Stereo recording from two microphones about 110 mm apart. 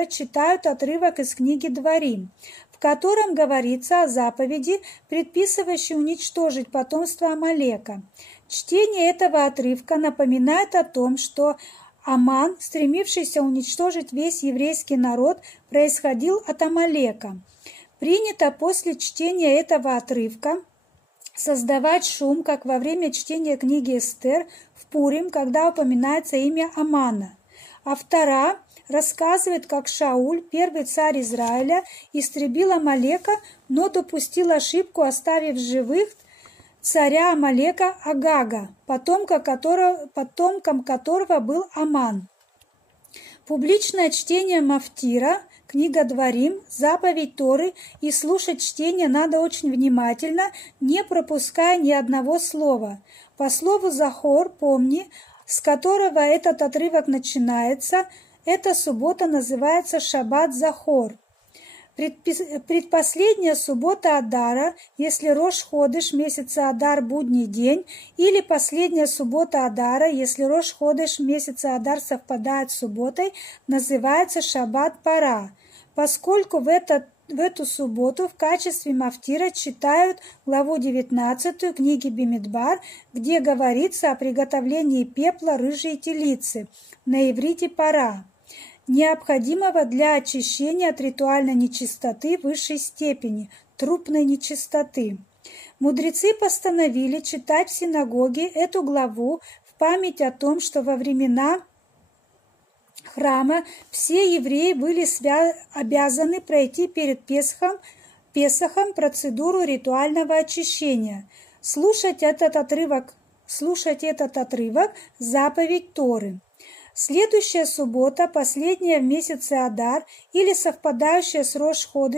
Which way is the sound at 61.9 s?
30° left (ahead or behind).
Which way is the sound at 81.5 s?
35° left (ahead or behind).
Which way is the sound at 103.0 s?
30° left (ahead or behind).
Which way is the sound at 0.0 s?
30° left (ahead or behind).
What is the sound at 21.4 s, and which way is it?
A woman's voice, 30° left (ahead or behind).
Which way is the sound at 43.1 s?
35° left (ahead or behind).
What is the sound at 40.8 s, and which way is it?
Speech, 35° left (ahead or behind).